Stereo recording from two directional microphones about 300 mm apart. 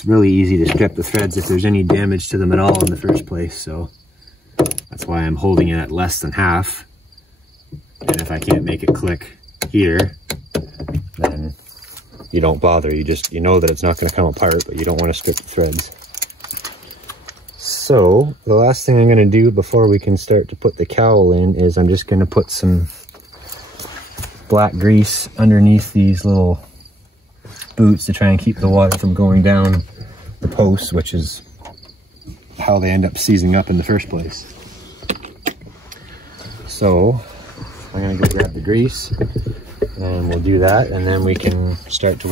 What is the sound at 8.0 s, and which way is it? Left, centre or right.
Speech, centre.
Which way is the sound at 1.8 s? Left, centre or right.
Centre.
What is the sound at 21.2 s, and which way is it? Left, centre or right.
Speech, right.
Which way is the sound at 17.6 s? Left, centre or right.
Centre.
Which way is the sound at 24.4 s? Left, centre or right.
Centre.